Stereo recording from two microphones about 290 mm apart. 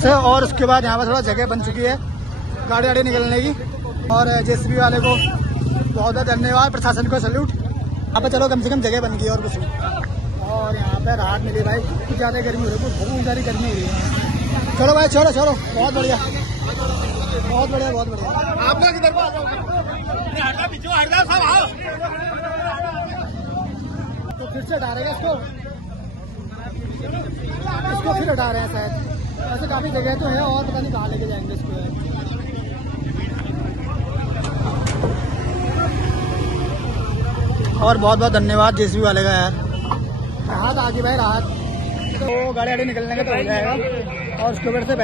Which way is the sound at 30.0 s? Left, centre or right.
Centre.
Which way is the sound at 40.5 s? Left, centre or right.
Centre.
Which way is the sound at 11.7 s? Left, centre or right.
Centre.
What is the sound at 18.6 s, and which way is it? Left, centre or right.
A man's voice, right.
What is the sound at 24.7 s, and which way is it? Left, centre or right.
Speech, centre.